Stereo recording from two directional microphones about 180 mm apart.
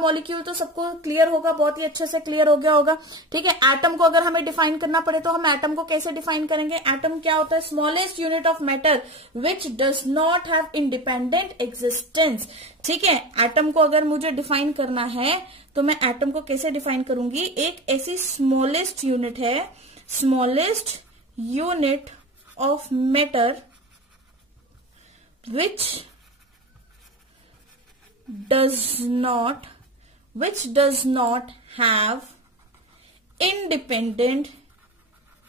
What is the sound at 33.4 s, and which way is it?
Speech, 35° right (ahead or behind).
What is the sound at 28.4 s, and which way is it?
Speech, 30° right (ahead or behind).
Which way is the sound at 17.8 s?
40° right (ahead or behind).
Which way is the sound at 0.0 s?
30° right (ahead or behind).